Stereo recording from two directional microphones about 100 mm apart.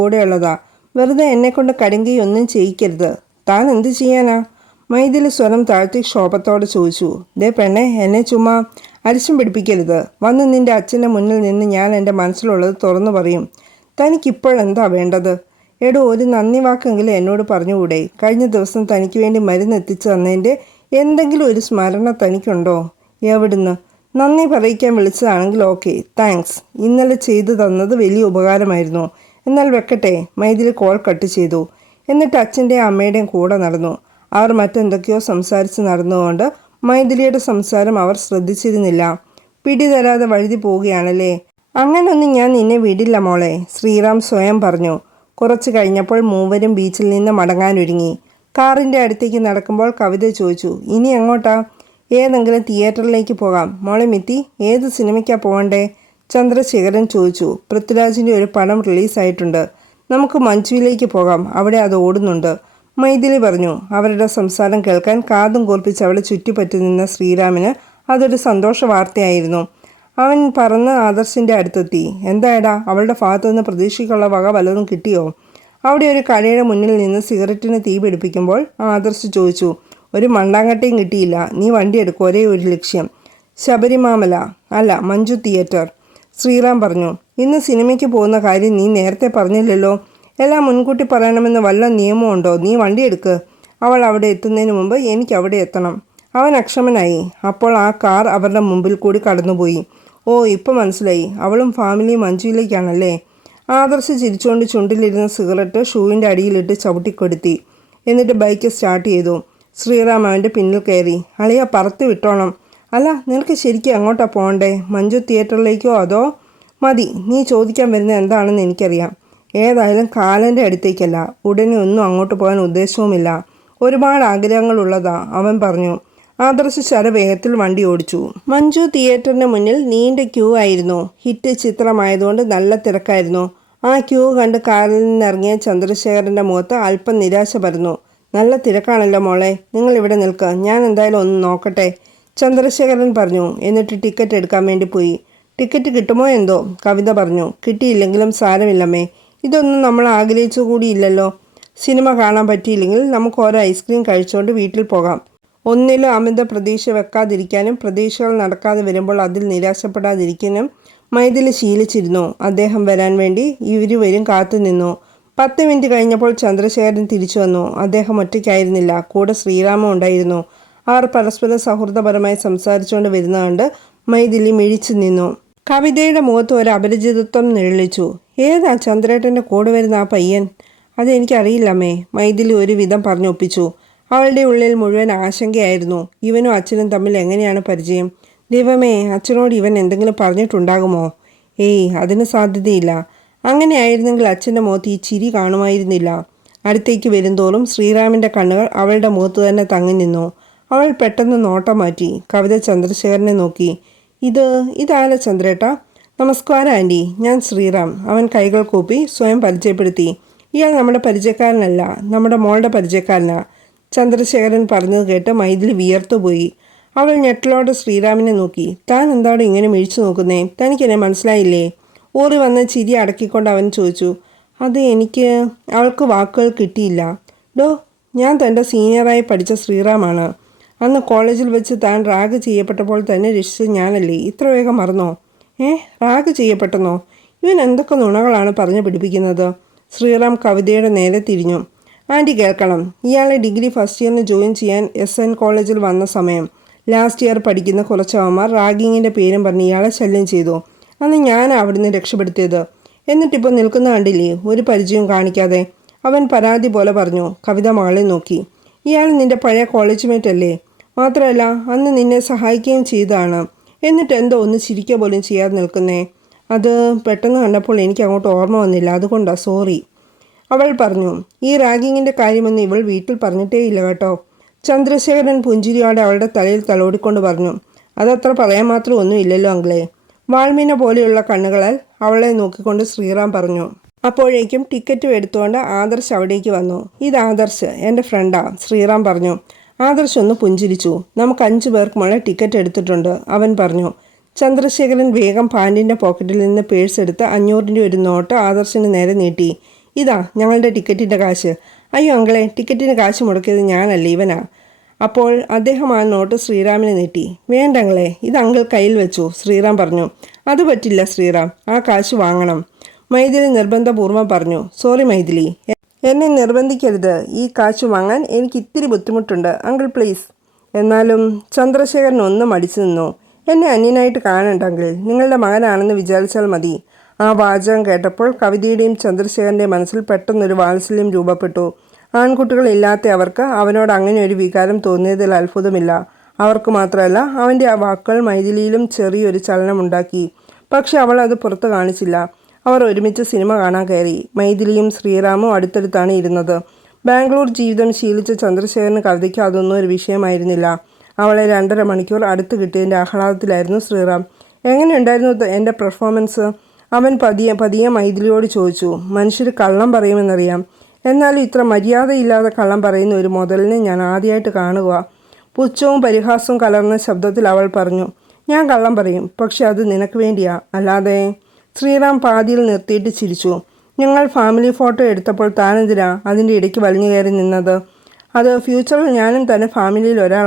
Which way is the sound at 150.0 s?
45° right (ahead or behind).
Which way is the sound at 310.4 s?
85° right.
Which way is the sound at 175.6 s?
75° right (ahead or behind).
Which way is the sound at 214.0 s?
65° right (ahead or behind).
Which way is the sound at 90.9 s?
30° right (ahead or behind).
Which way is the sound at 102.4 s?
35° right (ahead or behind).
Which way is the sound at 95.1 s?
30° right (ahead or behind).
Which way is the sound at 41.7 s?
55° right (ahead or behind).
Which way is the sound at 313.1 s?
65° right (ahead or behind).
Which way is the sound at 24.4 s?
40° right (ahead or behind).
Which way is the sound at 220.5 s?
60° right (ahead or behind).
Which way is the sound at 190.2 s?
70° right (ahead or behind).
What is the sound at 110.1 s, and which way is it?
Speech, 20° right (ahead or behind).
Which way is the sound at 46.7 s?
35° right (ahead or behind).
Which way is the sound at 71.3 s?
35° right (ahead or behind).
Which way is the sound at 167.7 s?
50° right (ahead or behind).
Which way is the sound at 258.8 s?
55° right (ahead or behind).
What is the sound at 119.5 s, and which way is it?
A woman's voice, 35° right (ahead or behind).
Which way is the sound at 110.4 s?
35° right (ahead or behind).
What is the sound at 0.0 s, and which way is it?
A woman's voice, 50° right (ahead or behind).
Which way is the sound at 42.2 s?
35° right (ahead or behind).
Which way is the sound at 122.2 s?
25° right (ahead or behind).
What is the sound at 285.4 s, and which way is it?
A woman's voice, 60° right (ahead or behind).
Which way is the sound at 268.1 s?
40° right (ahead or behind).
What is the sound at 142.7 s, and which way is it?
Speech, 40° right (ahead or behind).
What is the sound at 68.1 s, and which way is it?
Speech, 20° right (ahead or behind).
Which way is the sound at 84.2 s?
40° right (ahead or behind).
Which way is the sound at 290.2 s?
45° right (ahead or behind).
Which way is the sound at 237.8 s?
55° right (ahead or behind).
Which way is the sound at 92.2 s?
10° right (ahead or behind).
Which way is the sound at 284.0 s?
60° right (ahead or behind).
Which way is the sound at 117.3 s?
30° right (ahead or behind).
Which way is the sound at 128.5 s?
50° right (ahead or behind).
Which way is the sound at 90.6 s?
10° right (ahead or behind).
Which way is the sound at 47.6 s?
35° right (ahead or behind).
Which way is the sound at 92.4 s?
30° right (ahead or behind).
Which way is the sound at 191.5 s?
65° right (ahead or behind).